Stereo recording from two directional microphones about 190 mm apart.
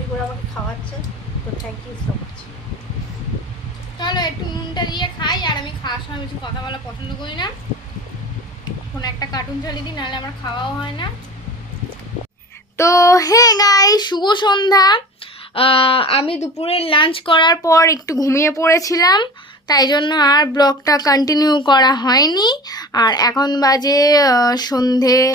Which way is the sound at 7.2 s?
25° left (ahead or behind).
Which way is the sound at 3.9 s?
20° left (ahead or behind).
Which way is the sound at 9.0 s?
20° left (ahead or behind).